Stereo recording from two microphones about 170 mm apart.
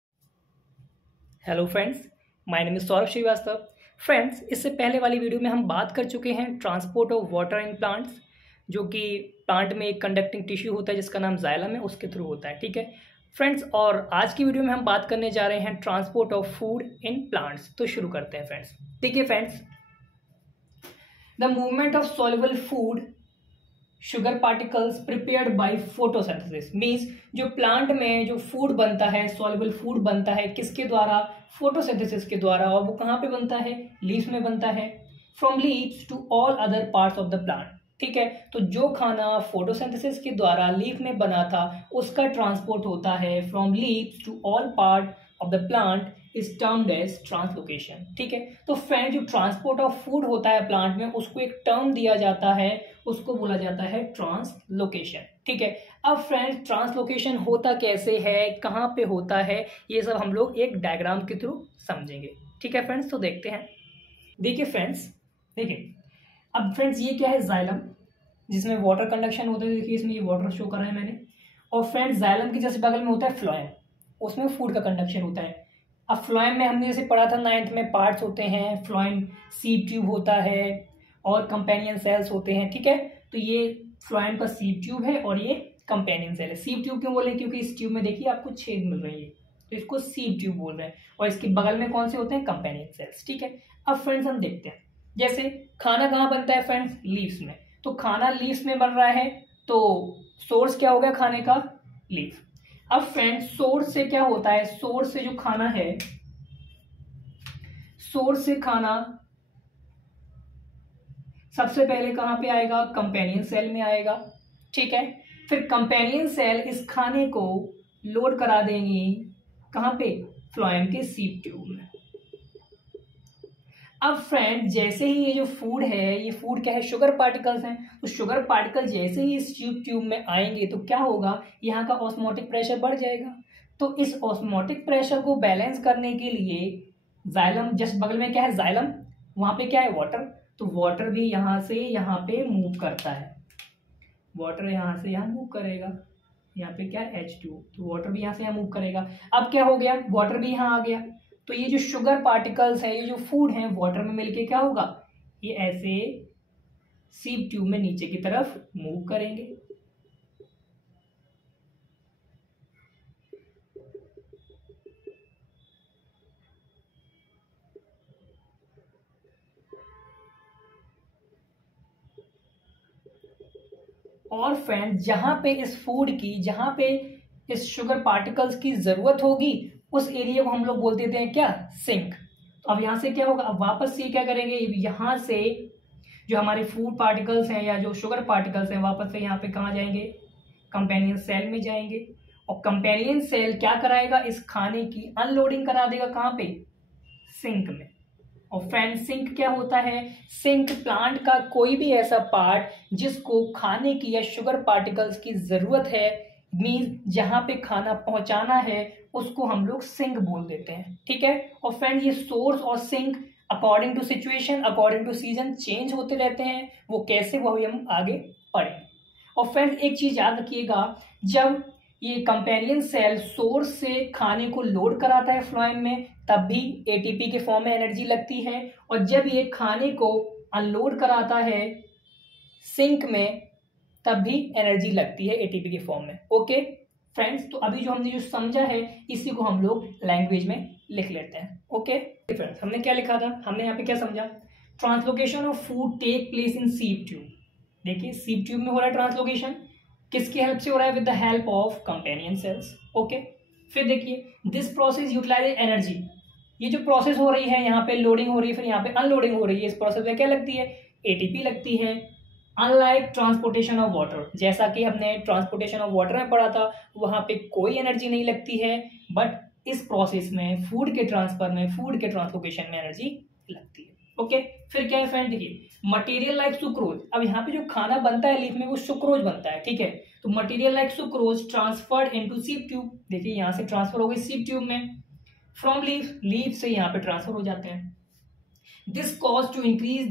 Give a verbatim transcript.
Hello friends, my name is Saurabh Srivastava. Friends, इससे पहले वाली वीडियो में हम बात कर चुके हैं transport of water in plants, जो कि प्लांट में एक कंडक्टिंग टिश्यू होता है जिसका नाम जाइलम है, उसके थ्रू होता है। ठीक है फ्रेंड्स, और आज की वीडियो में हम बात करने जा रहे हैं transport of food in plants. तो शुरू करते हैं फ्रेंड्स। देखिए friends, the movement of soluble food sugar particles prepared by photosynthesis means जो प्लांट में जो फूड बनता है, सॉल्युबल फूड बनता है, किसके द्वारा? फोटोसिंथेसिस के द्वारा। और वो कहाँ पे बनता है? लीव्स में बनता है। From leaves to all other parts of the plant. ठीक है, तो जो खाना फोटोसिंथेसिस के द्वारा लीफ में बना था उसका ट्रांसपोर्ट होता है from leaves to all part of the plant is termed as translocation. ठीक है, तो फ्रेंड जो ट्रांसपोर्ट ऑफ फूड होता है प्लांट में, उसको एक टर्म दिया जाता है, उसको बोला जाता है ट्रांसलोकेशन। ठीक है, अब फ्रेंड्स ट्रांसलोकेशन होता कैसे है, कहाँ पे होता है, ये सब हम लोग एक डायग्राम के थ्रू समझेंगे। ठीक है फ्रेंड्स, तो देखते हैं। देखिए फ्रेंड्स, देखिए अब फ्रेंड्स ये क्या है? जाइलम, जिसमें वाटर कंडक्शन होता है। देखिए इसमें ये वाटर शो करा है मैंने। और फ्रेंड्स जाइलम के जैसे बगल में होता है फ्लोएम, उसमें फूड का कंडक्शन होता है। अब फ्लोएम में हमने जैसे पढ़ा था नाइन्थ में, पार्ट्स होते हैं। फ्लोएम सीड ट्यूब होता है और कंपेनियन सेल्स होते हैं। ठीक है, तो ये फ्लोएम का सीड ट्यूब है और ये कंपेनियन सेल है। सीड ट्यूब क्यों बोले? क्योंकि इस ट्यूब में देखिए आपको छेद मिल रही है, तो इसको सीड ट्यूब बोल रहे हैं। और इसके बगल में कौन से होते हैं? Companion cells. ठीक है, अब फ्रेंड्स हम देखते हैं, जैसे खाना कहाँ बनता है फ्रेंड्स? लीव्स में। तो खाना लीव्स में बन रहा है, तो सोर्स क्या हो गया खाने का? लीफ। अब फ्रेंड्स सोर्स से क्या होता है? सोर्स से जो खाना है, सोर्स से खाना सबसे पहले कहां पे आएगा? कंपेनियन सेल में आएगा। ठीक है, फिर कंपेनियन सेल इस खाने को लोड करा देंगी कहां पे? फ्लोएम के सीड ट्यूब में। अब फ्रेंड जैसे ही ये जो फूड है, ये फूड क्या है? शुगर पार्टिकल्स हैं। तो शुगर पार्टिकल जैसे ही इस ट्यूब ट्यूब में आएंगे तो क्या होगा? यहाँ का ऑस्मोटिक प्रेशर बढ़ जाएगा। तो इस ऑस्मोटिक प्रेशर को बैलेंस करने के लिए जाइलम, जस्ट बगल में क्या है? जाइलम, वहां पे क्या है? वाटर। तो वाटर भी यहाँ से यहाँ पे मूव करता है। वाटर यहाँ से यहाँ मूव करेगा। यहाँ पे क्या है? H two. तो वाटर भी यहाँ से यहाँ मूव करेगा। अब क्या हो गया? वाटर भी यहाँ आ गया। तो ये जो शुगर पार्टिकल्स है, ये जो फूड है, वाटर में मिलके क्या होगा? ये ऐसे सीड ट्यूब में नीचे की तरफ मूव करेंगे। और फ्रेंड जहां पे इस फूड की, जहां पे इस शुगर पार्टिकल्स की जरूरत होगी, उस एरिया को हम लोग बोल देते हैं क्या? सिंक। तो अब यहां से क्या होगा? अब वापस से क्या करेंगे? यहां से जो हमारे फूड पार्टिकल्स हैं या जो शुगर पार्टिकल्स हैं, वापस से यहाँ पे कहाँ जाएंगे? कंपेनियन सेल में जाएंगे। और कंपेनियन सेल क्या कराएगा? इस खाने की अनलोडिंग करा देगा कहाँ पे? सिंक में। और फ्रेंड सिंक क्या होता है? सिंक प्लांट का कोई भी ऐसा पार्ट जिसको खाने की या शुगर पार्टिकल्स की जरूरत है, मीन्स जहां पे खाना पहुंचाना है, उसको हम लोग सिंक बोल देते हैं। ठीक है, और फ्रेंड ये सोर्स और sink according to situation, according to season change होते रहते हैं। वो कैसे, वो भी हम आगे पढ़ेंगे। और फ्रेंड एक चीज याद रखिएगा, जब ये कंपेनियन सेल सोर्स से खाने को लोड कराता है फ्लोएम में, तब भी एटीपी के फॉर्म में एनर्जी लगती है। और जब ये खाने को अनलोड कराता है सिंक में, तब भी एनर्जी लगती है एटीपी के फॉर्म में। ओके फ्रेंड्स, तो अभी जो हमने जो समझा है, इसी को हम लोग लैंग्वेज में लिख लेते हैं। ओके फ्रेंड्स, हमने क्या लिखा था? हमने यहाँ पे क्या समझा? Translocation of food take place in seed tube. देखिए सीड ट्यूब में हो रहा है ट्रांसलोकेशन, किसकी हेल्प से हो रहा है? With the help of companion cells. Okay, फिर देखिए दिस प्रोसेस यूटिलाइज एनर्जी। ये जो प्रोसेस हो रही है, यहाँ पे लोडिंग हो रही है, फिर यहाँ पे अनलोडिंग हो रही है, इस प्रोसेस में क्या लगती है? एटीपी लगती है। अनलाइक ट्रांसपोर्टेशन ऑफ वाटर, जैसा कि हमने ट्रांसपोर्टेशन ऑफ वाटर में पढ़ा था, वहां पे कोई एनर्जी नहीं लगती है, बट इस प्रोसेस में फूड के ट्रांसफर में, फूड के ट्रांसलोकेशन में एनर्जी लगती है। ओके, फिर क्या है फ्रेंड? देखिए मटेरियल लाइक सुक्रोज। अब यहाँ पे जो खाना बनता है लीफ में, वो सुक्रोज बनता है। ठीक है, तो material like sucrose transferred into seed tube. देखिए यहाँ से ट्रांसफर हो गई सीड ट्यूब में, फ्रॉम लीफ, लीफ से यहाँ पे ट्रांसफर हो जाते हैं। This cause to increase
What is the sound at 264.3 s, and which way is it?
Speech, 40° right (ahead or behind).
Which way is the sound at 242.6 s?
50° right (ahead or behind).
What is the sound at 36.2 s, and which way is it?
Speech, 35° right (ahead or behind).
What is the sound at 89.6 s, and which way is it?
Speech, 25° right (ahead or behind).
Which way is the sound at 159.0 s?
20° right (ahead or behind).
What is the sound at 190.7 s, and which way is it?
A woman's voice, 15° right (ahead or behind).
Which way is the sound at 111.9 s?
15° right (ahead or behind).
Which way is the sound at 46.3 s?
20° right (ahead or behind).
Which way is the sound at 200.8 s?
25° right (ahead or behind).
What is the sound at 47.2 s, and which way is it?
A woman's voice, 45° right (ahead or behind).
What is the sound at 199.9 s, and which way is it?
Speech, 25° right (ahead or behind).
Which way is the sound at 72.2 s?
30° right (ahead or behind).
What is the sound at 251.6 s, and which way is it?
Speech, 45° right (ahead or behind).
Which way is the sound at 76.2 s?
30° right (ahead or behind).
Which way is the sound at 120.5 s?
20° right (ahead or behind).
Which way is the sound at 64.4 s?
45° right (ahead or behind).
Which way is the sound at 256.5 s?
40° right (ahead or behind).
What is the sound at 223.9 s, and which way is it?
A woman's voice, 30° right (ahead or behind).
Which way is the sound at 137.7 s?
25° right (ahead or behind).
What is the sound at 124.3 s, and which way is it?
A woman's voice, 30° right (ahead or behind).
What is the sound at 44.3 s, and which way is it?
Speech, 25° right (ahead or behind).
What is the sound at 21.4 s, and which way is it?
Speech, 40° right (ahead or behind).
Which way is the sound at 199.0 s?
10° right (ahead or behind).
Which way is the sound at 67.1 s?
25° right (ahead or behind).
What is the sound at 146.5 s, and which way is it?
Speech, 20° right (ahead or behind).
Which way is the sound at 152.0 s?
25° right (ahead or behind).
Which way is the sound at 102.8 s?
25° right (ahead or behind).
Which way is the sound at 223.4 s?
25° right (ahead or behind).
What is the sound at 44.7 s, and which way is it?
Speech, 35° right (ahead or behind).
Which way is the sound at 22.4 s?
40° right (ahead or behind).